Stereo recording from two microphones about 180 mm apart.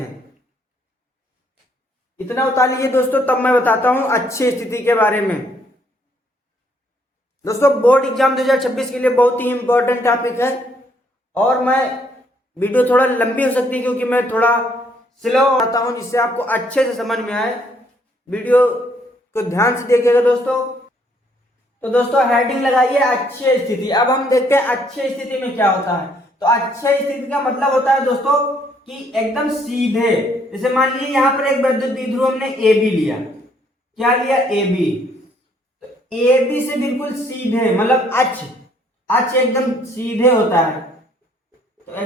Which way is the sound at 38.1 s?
15° left (ahead or behind).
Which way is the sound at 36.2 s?
10° left (ahead or behind).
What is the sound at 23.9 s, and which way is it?
Speech, 20° left (ahead or behind).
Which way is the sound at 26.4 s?
15° left (ahead or behind).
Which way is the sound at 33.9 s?
Centre (ahead or behind).